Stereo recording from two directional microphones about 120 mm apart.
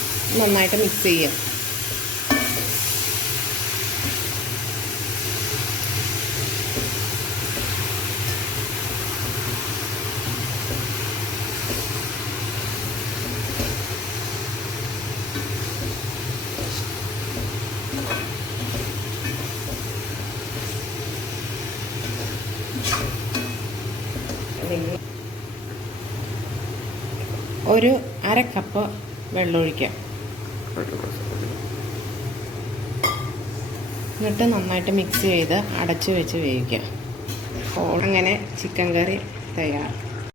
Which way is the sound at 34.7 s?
75° right (ahead or behind).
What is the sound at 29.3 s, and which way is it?
Speech, 60° right (ahead or behind).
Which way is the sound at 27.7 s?
90° right.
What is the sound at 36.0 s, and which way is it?
Speech, 90° right.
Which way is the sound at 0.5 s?
90° right.